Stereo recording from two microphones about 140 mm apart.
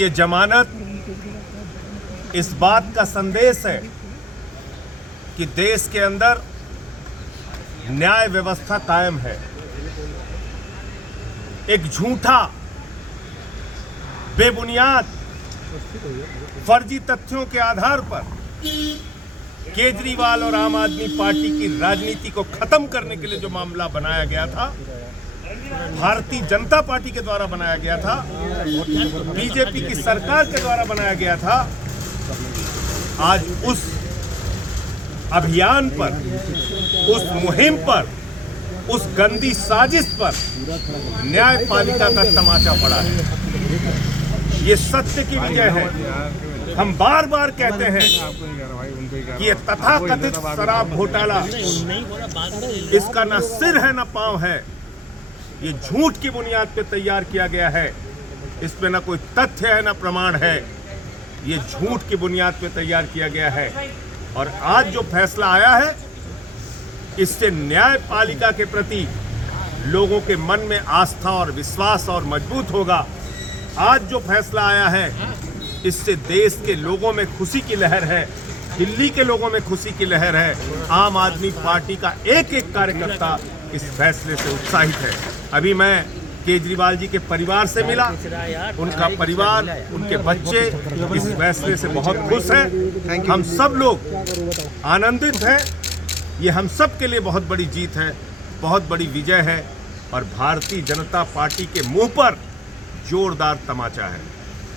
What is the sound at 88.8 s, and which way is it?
A man's voice, 15° right (ahead or behind).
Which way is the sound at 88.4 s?
Centre (ahead or behind).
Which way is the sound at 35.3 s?
15° right (ahead or behind).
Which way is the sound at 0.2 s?
15° right (ahead or behind).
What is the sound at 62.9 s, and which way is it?
Speech, 15° right (ahead or behind).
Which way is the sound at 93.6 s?
20° right (ahead or behind).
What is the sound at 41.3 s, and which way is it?
Speech, 15° right (ahead or behind).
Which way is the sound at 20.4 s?
15° right (ahead or behind).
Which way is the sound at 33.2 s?
20° right (ahead or behind).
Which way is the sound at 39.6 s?
15° right (ahead or behind).